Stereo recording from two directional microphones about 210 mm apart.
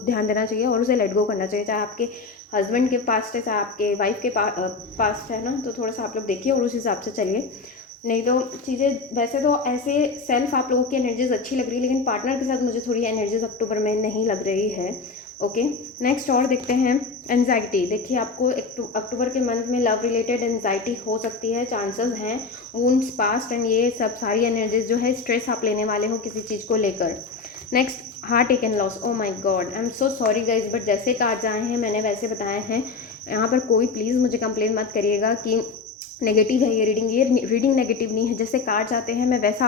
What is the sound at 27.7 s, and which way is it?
Cricket, 45° left (ahead or behind).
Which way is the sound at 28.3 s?
45° left (ahead or behind).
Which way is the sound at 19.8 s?
35° left (ahead or behind).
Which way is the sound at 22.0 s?
35° left (ahead or behind).